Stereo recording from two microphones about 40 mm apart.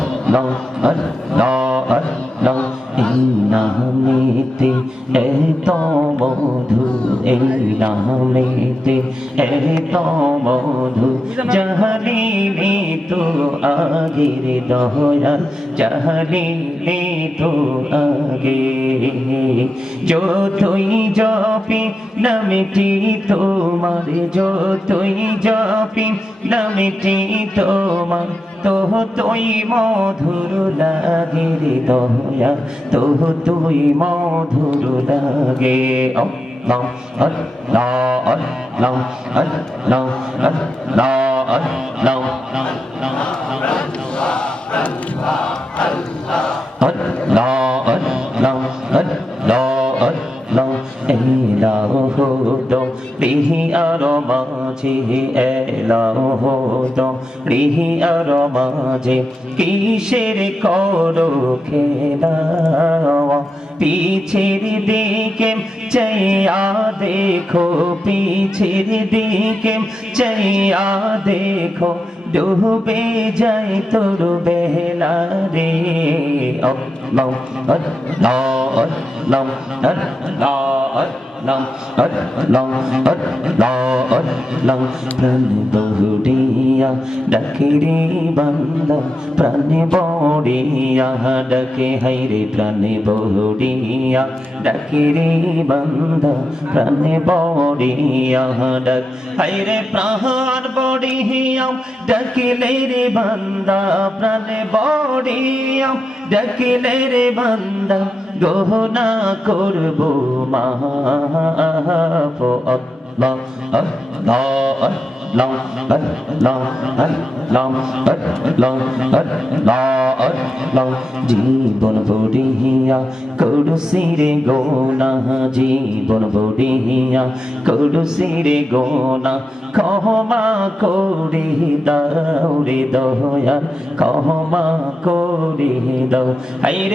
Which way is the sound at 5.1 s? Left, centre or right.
Right.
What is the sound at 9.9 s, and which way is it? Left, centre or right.
Mantra, right.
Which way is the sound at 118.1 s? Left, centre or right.
Right.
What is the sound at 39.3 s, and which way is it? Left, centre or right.
Music, right.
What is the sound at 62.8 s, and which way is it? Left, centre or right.
Music, right.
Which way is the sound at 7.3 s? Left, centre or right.
Right.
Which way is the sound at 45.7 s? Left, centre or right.
Left.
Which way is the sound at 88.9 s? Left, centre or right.
Right.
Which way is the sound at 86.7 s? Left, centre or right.
Right.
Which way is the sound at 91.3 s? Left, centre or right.
Right.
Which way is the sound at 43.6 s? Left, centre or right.
Left.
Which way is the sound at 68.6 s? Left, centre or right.
Right.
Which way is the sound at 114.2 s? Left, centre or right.
Right.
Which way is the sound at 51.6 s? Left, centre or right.
Right.